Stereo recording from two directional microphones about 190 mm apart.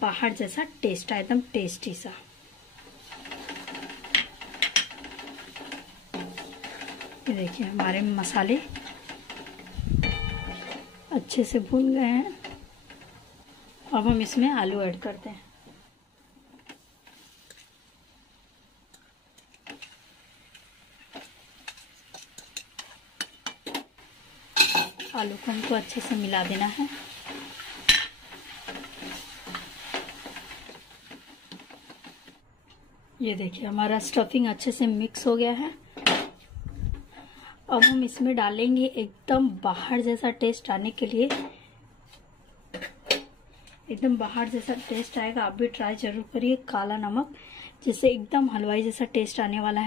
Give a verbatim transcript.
पहाड़ जैसा टेस्ट है, एकदम टेस्टी सा। ये देखिए हमारे मसाले अच्छे से भून गए हैं। अब हम इसमें आलू ऐड करते हैं। आलू को हमको अच्छे से मिला देना है। ये देखिए हमारा स्टफिंग अच्छे से मिक्स हो गया है। अब हम इसमें डालेंगे एकदम बाहर जैसा टेस्ट आने के लिए, एकदम बाहर जैसा टेस्ट आएगा। आप भी ट्राई जरूर करिए काला नमक, जिससे एकदम हलवाई जैसा टेस्ट आने वाला है।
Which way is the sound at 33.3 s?
30° left (ahead or behind).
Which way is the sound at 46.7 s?
20° left (ahead or behind).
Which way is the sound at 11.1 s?
30° left (ahead or behind).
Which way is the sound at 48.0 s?
30° left (ahead or behind).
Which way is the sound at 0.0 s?
45° left (ahead or behind).